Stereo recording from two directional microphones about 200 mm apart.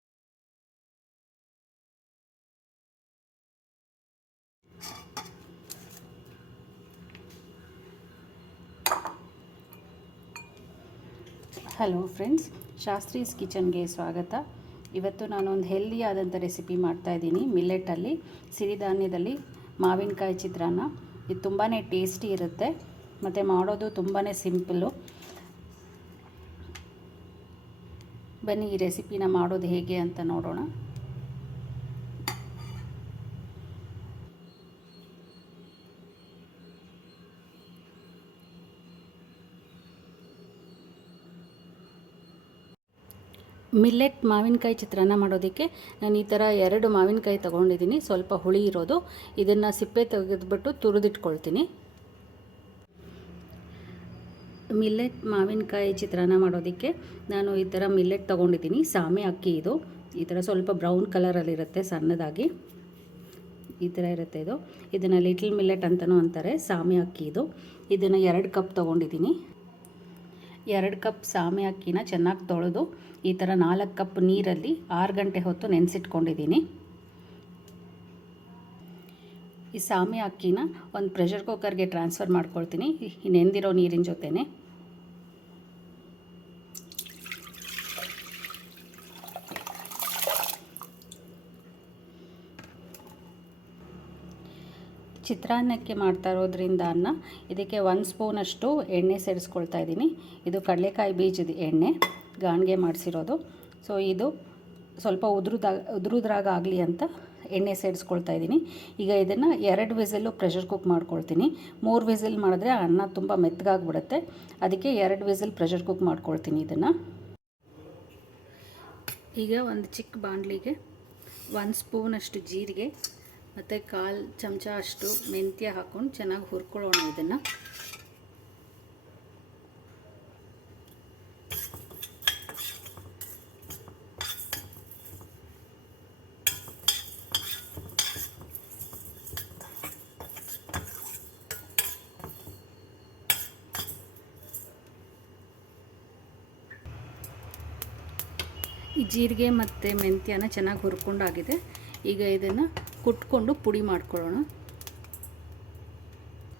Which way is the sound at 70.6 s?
5° right (ahead or behind).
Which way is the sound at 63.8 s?
Centre (ahead or behind).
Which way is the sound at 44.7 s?
30° right (ahead or behind).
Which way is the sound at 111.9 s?
Centre (ahead or behind).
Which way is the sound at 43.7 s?
35° right (ahead or behind).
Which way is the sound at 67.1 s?
Centre (ahead or behind).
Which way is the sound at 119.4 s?
50° right (ahead or behind).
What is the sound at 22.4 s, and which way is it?
A woman's voice, centre (ahead or behind).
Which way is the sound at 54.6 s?
Centre (ahead or behind).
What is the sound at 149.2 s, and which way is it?
Speech, 50° right (ahead or behind).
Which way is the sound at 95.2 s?
5° right (ahead or behind).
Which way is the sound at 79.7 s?
5° right (ahead or behind).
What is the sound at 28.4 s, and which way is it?
A woman's voice, 5° right (ahead or behind).